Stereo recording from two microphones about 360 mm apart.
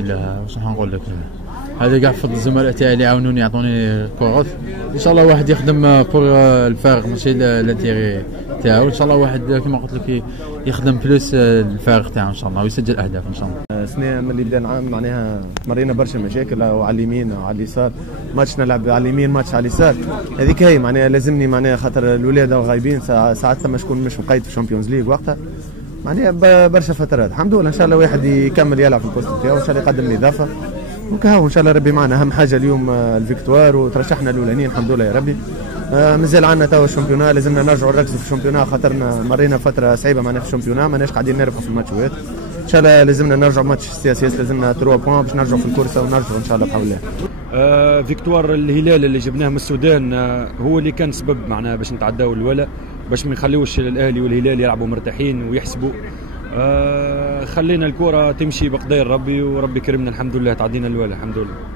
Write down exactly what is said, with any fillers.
لا واش راح نقول لك، هذا كاع فضل الزملاء تاعي اللي عاونوني يعطوني كوغوت. ان شاء الله واحد يخدم بور الفارغ ماشي لانتيغي تاعو، ان شاء الله واحد كما قلت لك يخدم بلوس الفارغ تاعو ان شاء الله ويسجل اهداف ان شاء الله. سنه ملي بدينا نعام معناها مرينا برشا مشاكل على اليمين وعلى اليسار، ماتش نلعب على اليمين ماتش على اليسار، هذيك هي معناها لازمني معناها خاطر الولاد غايبين ساعات ثم شكون مش مقيد في الشامبيونز ليغ وقتها، معناها برشا فترات. الحمد لله ان شاء الله واحد يكمل يلعب في البوست تاعو، ان شاء الله يقدم اضافه وكهو ان شاء الله ربي معنا. اهم حاجه اليوم الفيكتوار وترشحنا الاولانيين الحمد لله يا ربي. آه مازال عندنا توا الشامبيونا، لازمنا نرجعوا نركزوا في الشامبيونا خاطرنا مرينا فتره صعيبه معنا في الشامبيونا، ماناش قاعدين نربحوا في الماتشات. ان شاء الله لازمنا نرجعوا ماتش سي اس اس، لازمنا ثلاثة بوان باش نرجعوا في الكورسه ونرجعوا ان شاء الله بحول الله. آه فيكتوار الهلال اللي جبناه من السودان آه هو اللي كان سبب معنا باش نتعداو الولا، باش ما نخليوش الاهلي والهلال يلعبوا مرتاحين ويحسبوا. آه خلينا الكره تمشي بقدر ربي وربي كرمنا الحمد لله، تعدينا الولا الحمد لله.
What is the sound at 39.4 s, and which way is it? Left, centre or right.
A man's voice, right.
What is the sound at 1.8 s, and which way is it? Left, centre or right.
A man's voice, right.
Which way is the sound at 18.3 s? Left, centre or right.
Right.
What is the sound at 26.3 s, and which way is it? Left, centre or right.
A man's voice, right.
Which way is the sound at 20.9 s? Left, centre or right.
Right.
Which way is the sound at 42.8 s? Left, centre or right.
Right.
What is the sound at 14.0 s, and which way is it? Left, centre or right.
A man's voice, right.